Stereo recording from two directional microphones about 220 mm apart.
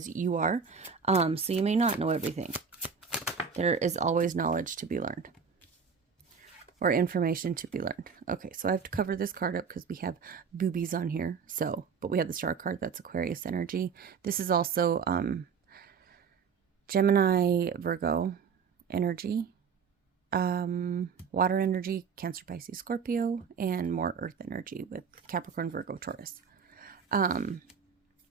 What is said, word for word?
you are. Um, so you may not know everything. There is always knowledge to be learned. Or information to be learned. Okay, so I have to cover this card up because we have boobies on here. So, but we have the star card, that's Aquarius energy. This is also um, Gemini, Virgo energy. Um, water energy, Cancer, Pisces, Scorpio. And more earth energy with Capricorn, Virgo, Taurus. Um,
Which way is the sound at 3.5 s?
30° right (ahead or behind).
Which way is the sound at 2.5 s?
5° right (ahead or behind).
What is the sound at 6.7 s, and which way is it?
Speech, 40° right (ahead or behind).